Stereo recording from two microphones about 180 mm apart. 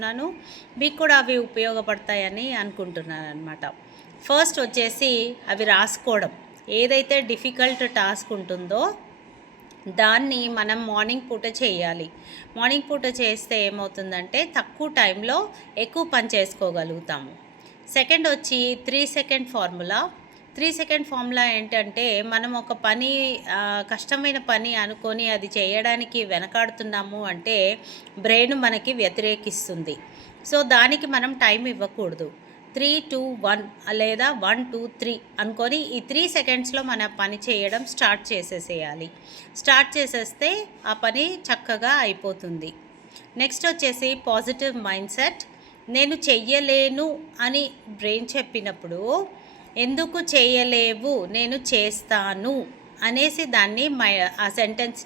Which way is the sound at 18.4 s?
20° left (ahead or behind).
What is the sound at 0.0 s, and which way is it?
A woman's voice, 15° left (ahead or behind).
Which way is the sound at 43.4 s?
20° left (ahead or behind).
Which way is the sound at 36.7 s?
20° left (ahead or behind).